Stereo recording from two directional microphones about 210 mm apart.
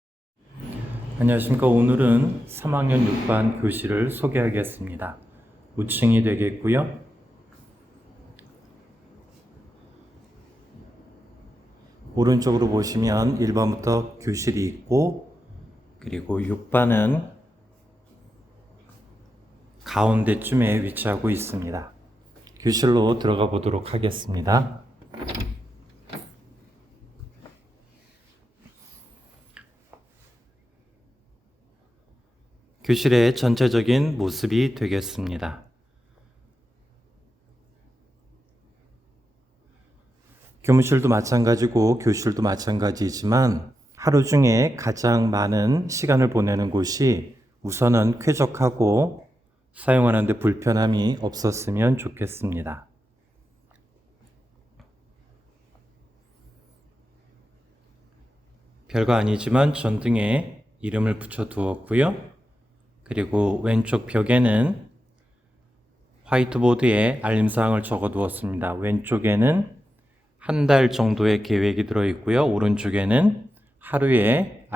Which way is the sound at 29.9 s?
10° right (ahead or behind).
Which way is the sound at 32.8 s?
Centre (ahead or behind).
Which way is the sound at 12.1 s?
20° right (ahead or behind).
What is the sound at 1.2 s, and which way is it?
Speech, 10° right (ahead or behind).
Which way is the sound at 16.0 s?
5° left (ahead or behind).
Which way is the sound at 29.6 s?
5° right (ahead or behind).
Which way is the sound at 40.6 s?
10° right (ahead or behind).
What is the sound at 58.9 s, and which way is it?
Speech, 5° right (ahead or behind).